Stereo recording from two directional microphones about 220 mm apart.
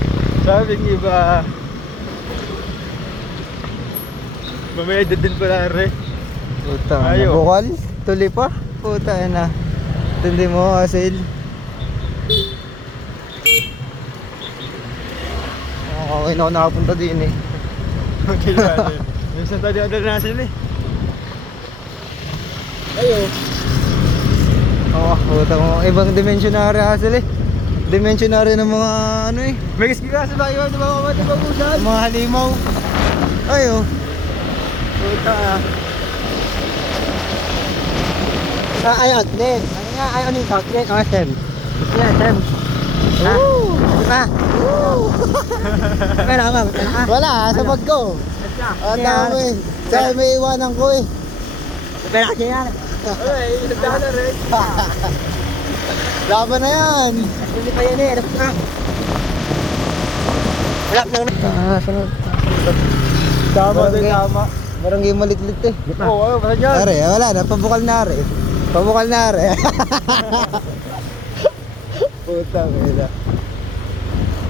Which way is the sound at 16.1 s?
15° right (ahead or behind).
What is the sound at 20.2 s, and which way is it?
Speech, 15° left (ahead or behind).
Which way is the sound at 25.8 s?
20° right (ahead or behind).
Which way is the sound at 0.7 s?
10° left (ahead or behind).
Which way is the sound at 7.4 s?
10° right (ahead or behind).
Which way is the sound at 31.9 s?
10° right (ahead or behind).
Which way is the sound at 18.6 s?
10° right (ahead or behind).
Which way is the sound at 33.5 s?
10° right (ahead or behind).